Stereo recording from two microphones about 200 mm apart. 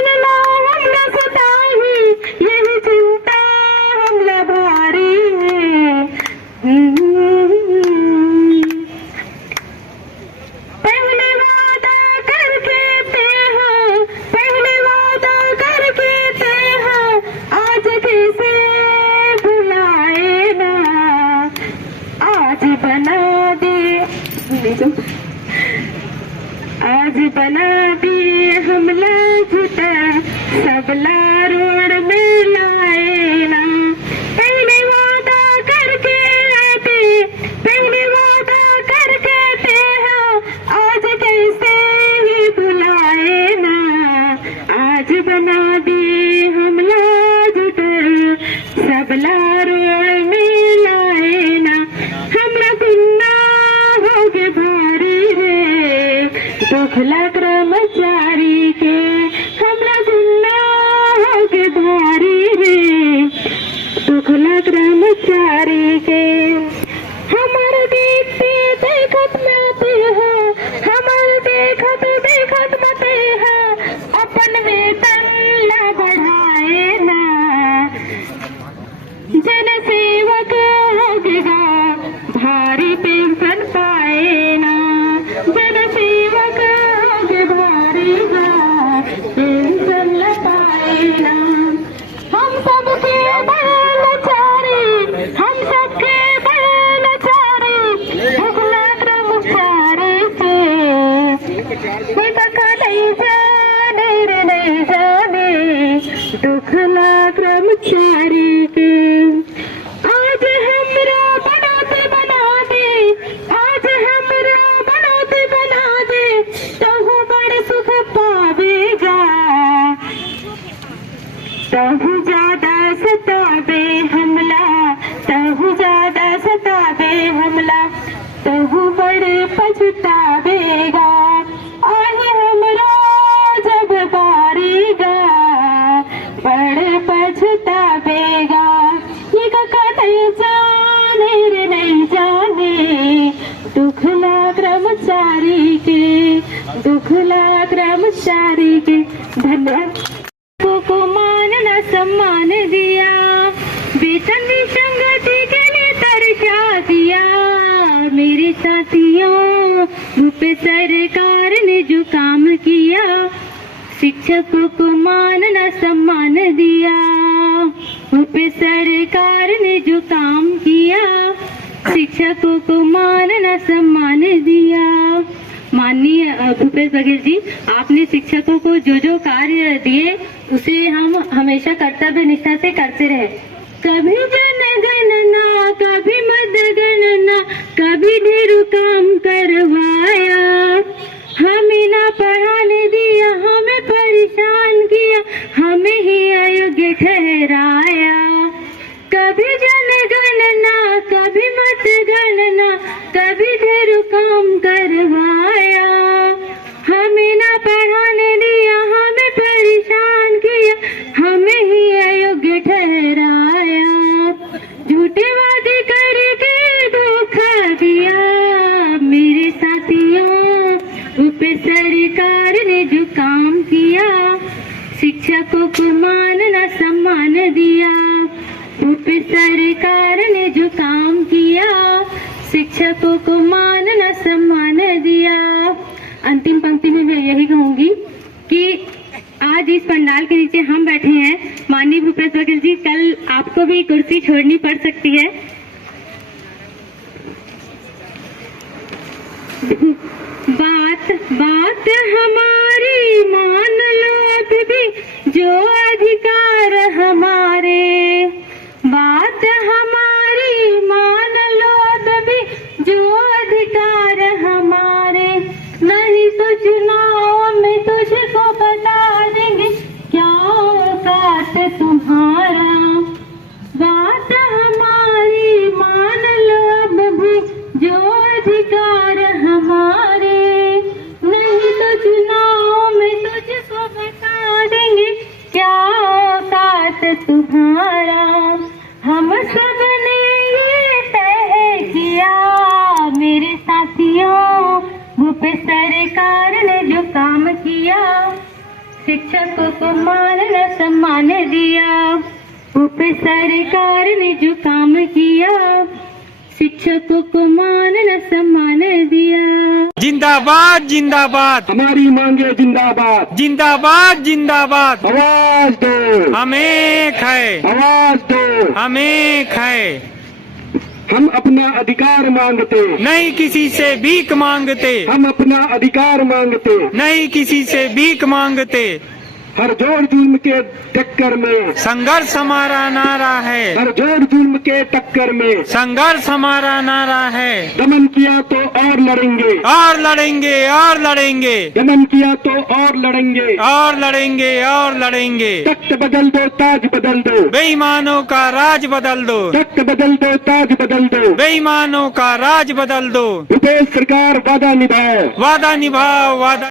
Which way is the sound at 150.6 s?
35° right (ahead or behind).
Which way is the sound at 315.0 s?
50° right (ahead or behind).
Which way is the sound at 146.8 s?
45° right (ahead or behind).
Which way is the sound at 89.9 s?
50° right (ahead or behind).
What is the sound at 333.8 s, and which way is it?
A man's voice, 50° right (ahead or behind).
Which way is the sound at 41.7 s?
55° right (ahead or behind).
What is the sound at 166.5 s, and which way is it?
Female singing, 50° right (ahead or behind).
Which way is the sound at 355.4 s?
5° right (ahead or behind).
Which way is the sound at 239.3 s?
50° right (ahead or behind).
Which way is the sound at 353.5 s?
45° right (ahead or behind).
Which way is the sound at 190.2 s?
50° right (ahead or behind).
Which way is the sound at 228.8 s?
50° right (ahead or behind).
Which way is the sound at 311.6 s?
45° right (ahead or behind).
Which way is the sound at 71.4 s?
25° right (ahead or behind).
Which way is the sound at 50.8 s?
50° right (ahead or behind).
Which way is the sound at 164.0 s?
50° right (ahead or behind).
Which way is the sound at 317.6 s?
50° right (ahead or behind).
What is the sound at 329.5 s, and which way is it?
A man's voice, 45° right (ahead or behind).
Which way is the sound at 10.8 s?
45° right (ahead or behind).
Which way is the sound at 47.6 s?
50° right (ahead or behind).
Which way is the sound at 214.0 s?
50° right (ahead or behind).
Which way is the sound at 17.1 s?
50° right (ahead or behind).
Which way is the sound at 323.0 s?
Centre (ahead or behind).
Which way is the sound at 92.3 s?
25° right (ahead or behind).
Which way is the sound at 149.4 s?
40° right (ahead or behind).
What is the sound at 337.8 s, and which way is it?
A man's voice, 45° right (ahead or behind).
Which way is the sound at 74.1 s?
30° right (ahead or behind).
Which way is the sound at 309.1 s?
50° right (ahead or behind).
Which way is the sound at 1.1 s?
40° right (ahead or behind).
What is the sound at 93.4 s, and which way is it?
Music, 20° right (ahead or behind).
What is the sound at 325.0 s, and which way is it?
A man's voice, 50° right (ahead or behind).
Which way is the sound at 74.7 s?
50° right (ahead or behind).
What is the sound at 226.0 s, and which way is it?
Music, 50° right (ahead or behind).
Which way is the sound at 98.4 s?
35° right (ahead or behind).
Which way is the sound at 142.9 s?
35° right (ahead or behind).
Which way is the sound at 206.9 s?
50° right (ahead or behind).